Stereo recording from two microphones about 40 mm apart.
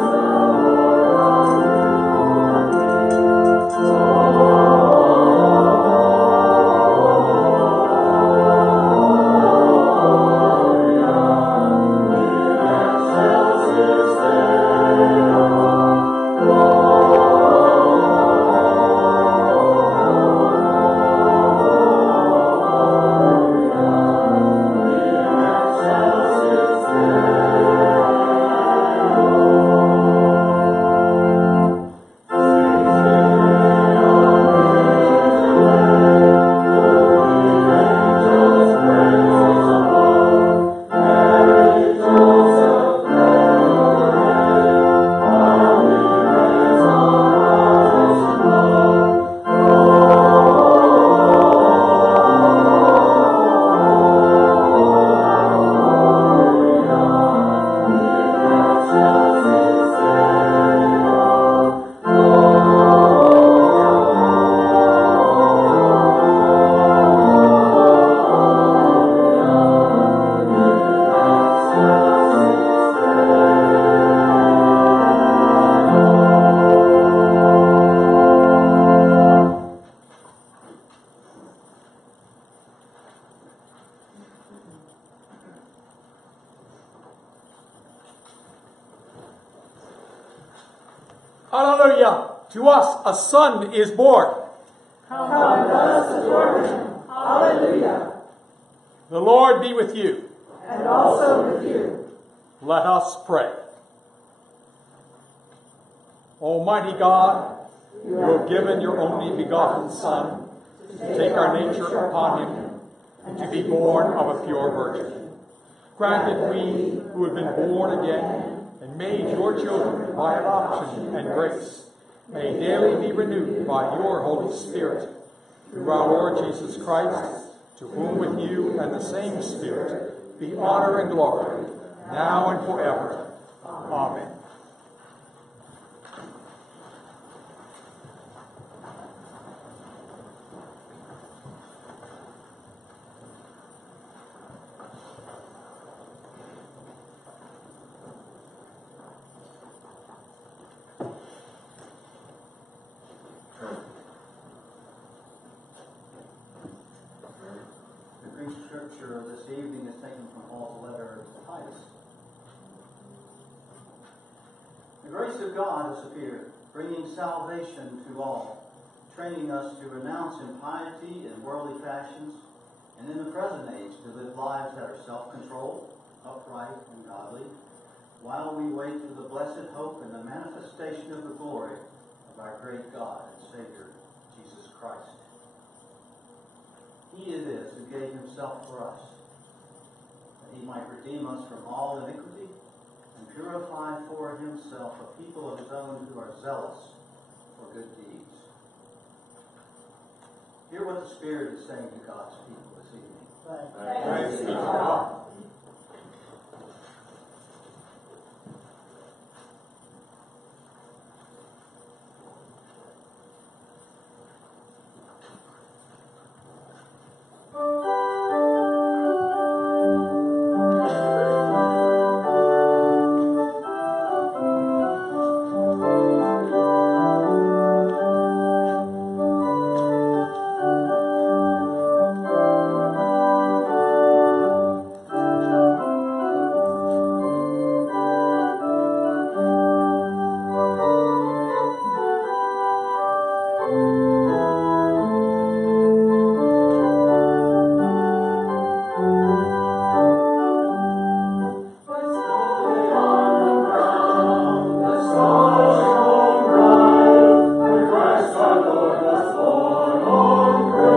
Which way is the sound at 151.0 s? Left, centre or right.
Centre.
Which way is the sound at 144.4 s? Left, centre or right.
Centre.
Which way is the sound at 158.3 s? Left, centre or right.
Centre.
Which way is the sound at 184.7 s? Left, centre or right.
Centre.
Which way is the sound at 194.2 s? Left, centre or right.
Centre.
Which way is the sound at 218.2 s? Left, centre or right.
Centre.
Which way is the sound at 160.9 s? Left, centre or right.
Centre.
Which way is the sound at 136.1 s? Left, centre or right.
Centre.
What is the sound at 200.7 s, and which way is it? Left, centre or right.
A man's voice, centre.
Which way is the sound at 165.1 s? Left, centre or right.
Centre.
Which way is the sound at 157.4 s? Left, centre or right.
Centre.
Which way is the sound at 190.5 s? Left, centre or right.
Centre.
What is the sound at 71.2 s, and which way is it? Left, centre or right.
Music, centre.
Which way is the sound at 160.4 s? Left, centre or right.
Centre.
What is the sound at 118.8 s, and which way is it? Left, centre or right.
Speech, centre.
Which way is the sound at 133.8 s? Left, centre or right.
Centre.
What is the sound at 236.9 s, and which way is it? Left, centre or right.
Music, centre.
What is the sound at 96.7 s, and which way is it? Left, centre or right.
Thump, centre.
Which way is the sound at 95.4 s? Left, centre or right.
Centre.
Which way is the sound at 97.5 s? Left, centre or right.
Centre.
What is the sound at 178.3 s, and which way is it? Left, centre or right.
A man's voice, centre.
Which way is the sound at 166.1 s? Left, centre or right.
Centre.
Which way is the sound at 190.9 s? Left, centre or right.
Centre.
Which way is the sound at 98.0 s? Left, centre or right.
Centre.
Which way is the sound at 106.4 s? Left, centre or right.
Centre.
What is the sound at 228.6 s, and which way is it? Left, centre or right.
Organ, centre.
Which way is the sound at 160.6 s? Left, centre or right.
Right.